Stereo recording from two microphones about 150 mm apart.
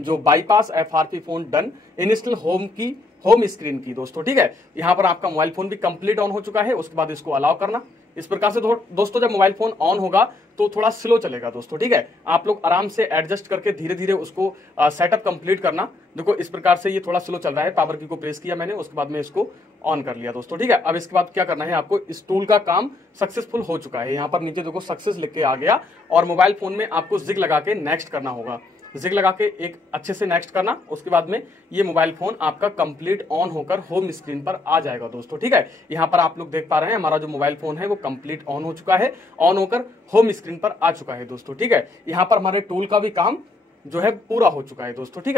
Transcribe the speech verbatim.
जो bypass FRP phone done install home की home screen की दोस्तों, ठीक है। यहाँ पर आपका मोबाइल फोन भी कंप्लीट ऑन हो चुका है, उसके बाद इसको अलाउ करना। इस प्रकार से दोस्तों जब मोबाइल फोन ऑन होगा तो थोड़ा स्लो चलेगा दोस्तों, ठीक है। आप लोग आराम से एडजस्ट करके धीरे धीरे उसको सेटअप कंप्लीट करना। देखो इस प्रकार से ये थोड़ा स्लो चल रहा है, पावर की को प्रेस किया मैंने, उसके बाद में इसको ऑन कर लिया दोस्तों, ठीक है। अब इसके बाद क्या करना है आपको, इस टूल का काम सक्सेसफुल हो चुका है। यहाँ पर नीचे देखो सक्सेस लिख के आ गया और मोबाइल फोन में आपको जिग लगा के नेक्स्ट करना होगा। जिग लगा के एक अच्छे से नेक्स्ट करना, उसके बाद में ये मोबाइल फोन आपका कंप्लीट ऑन होकर होम स्क्रीन पर आ जाएगा दोस्तों, ठीक है। यहाँ पर आप लोग देख पा रहे हैं हमारा जो मोबाइल फोन है वो कंप्लीट ऑन हो चुका है, ऑन होकर होम स्क्रीन पर आ चुका है दोस्तों, ठीक है। यहाँ पर हमारे टूल का भी काम जो है पूरा हो चुका है दोस्तों, ठीक है।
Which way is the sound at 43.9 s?
20° right (ahead or behind).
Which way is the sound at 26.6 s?
15° right (ahead or behind).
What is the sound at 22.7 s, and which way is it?
Speech, 20° right (ahead or behind).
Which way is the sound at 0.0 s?
25° right (ahead or behind).